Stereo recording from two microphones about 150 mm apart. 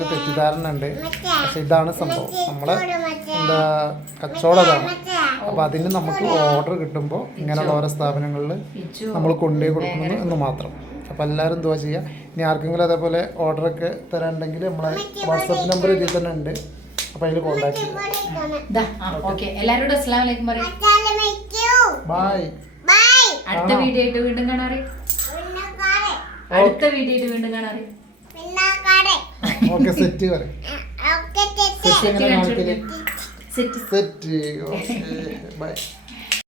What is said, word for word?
തെറ്റിദ്ധാരണ ഉണ്ട്. പക്ഷെ ഇതാണ് സംഭവം, നമ്മളെ എന്താ കച്ചവടമാണ്. അപ്പോൾ അതിന് നമുക്ക് ഓർഡർ കിട്ടുമ്പോൾ ഇങ്ങനെയുള്ള ഓരോ സ്ഥാപനങ്ങളിൽ നമ്മൾ കൊണ്ടുപോയി കൊടുക്കുന്നു എന്ന് മാത്രം. അപ്പോൾ എല്ലാവരും എന്തുവാ ചെയ്യുക. ഇനി ആർക്കെങ്കിലും അതേപോലെ ഓർഡറൊക്കെ തരാനുണ്ടെങ്കിൽ നമ്മളെ വാട്സപ്പ് നമ്പർ ഇതിൽ തന്നെ ഉണ്ട്. അപ്പോൾ അതിൽ കോൺടാക്ട് ചെയ്യാം. ഓക്കെ, എല്ലാവരോടും അസ്സലാമു അലൈക്കും പറയും. ബൈ. അടുത്ത വീഡിയോ ആയിട്ട് വീണ്ടും കാണാറ്. അടുത്ത വീഡിയോ ആയിട്ട് വീണ്ടും കാണാറ്. ഓക്കെ, സെറ്റ് പറയും. Set set. Okay, by.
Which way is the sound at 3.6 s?
10° left (ahead or behind).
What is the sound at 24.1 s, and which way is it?
A woman's voice, 20° left (ahead or behind).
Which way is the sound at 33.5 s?
10° left (ahead or behind).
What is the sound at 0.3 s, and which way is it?
Speech, 10° left (ahead or behind).